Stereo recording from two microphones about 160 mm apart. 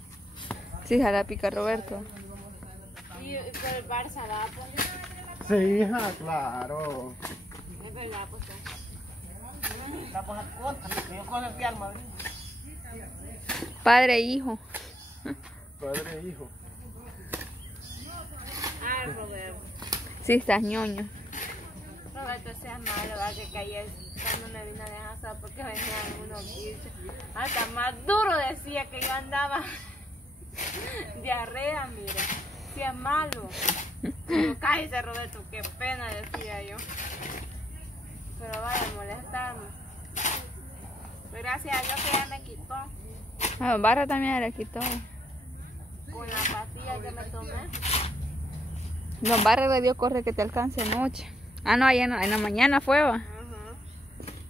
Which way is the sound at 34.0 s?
5° left (ahead or behind).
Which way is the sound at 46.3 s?
50° left (ahead or behind).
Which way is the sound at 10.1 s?
5° right (ahead or behind).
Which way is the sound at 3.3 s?
65° left (ahead or behind).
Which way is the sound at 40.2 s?
50° left (ahead or behind).